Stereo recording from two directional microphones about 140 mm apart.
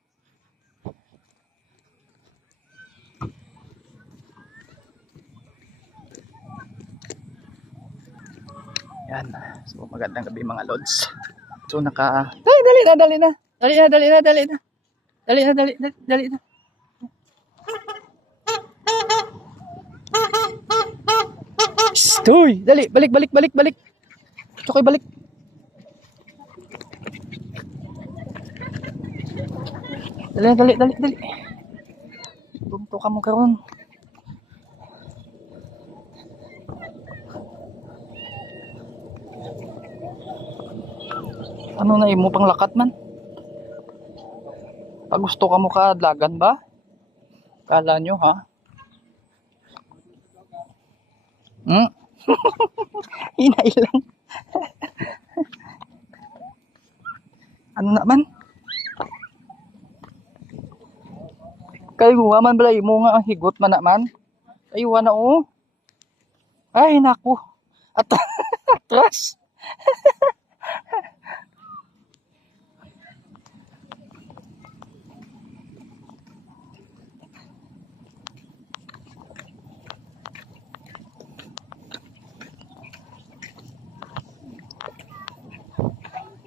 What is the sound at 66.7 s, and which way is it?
Speech, 20° right (ahead or behind).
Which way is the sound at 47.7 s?
40° right (ahead or behind).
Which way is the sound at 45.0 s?
30° right (ahead or behind).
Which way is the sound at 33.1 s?
40° right (ahead or behind).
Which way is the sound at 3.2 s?
Centre (ahead or behind).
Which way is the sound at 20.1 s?
20° left (ahead or behind).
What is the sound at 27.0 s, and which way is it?
Pig, 90° left.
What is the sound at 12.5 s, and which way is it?
Speech, 35° right (ahead or behind).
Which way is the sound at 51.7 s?
45° right (ahead or behind).